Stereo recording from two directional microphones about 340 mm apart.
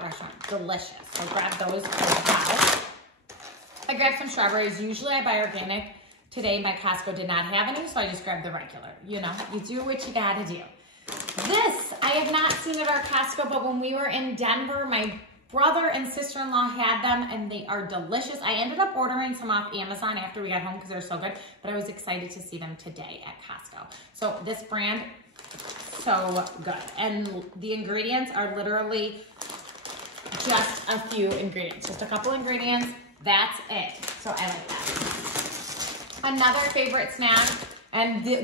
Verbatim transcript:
fresh one. Delicious. So grab those as well. I grabbed some strawberries. Usually I buy organic. Today my Costco did not have any, so I just grabbed the regular. You know, you do what you gotta do. This, I have not seen at our Costco, but when we were in Denver, my brother and sister-in-law had them, and they are delicious. I ended up ordering some off Amazon after we got home because they're so good, but I was excited to see them today at Costco. So this brand, so good. And the ingredients are literally just a few ingredients, just a couple ingredients. That's it. So I like that. Another favorite snack, and the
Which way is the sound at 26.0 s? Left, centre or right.
Centre.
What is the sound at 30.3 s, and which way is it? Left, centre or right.
Speech, centre.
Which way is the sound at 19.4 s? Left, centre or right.
Centre.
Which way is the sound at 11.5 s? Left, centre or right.
Centre.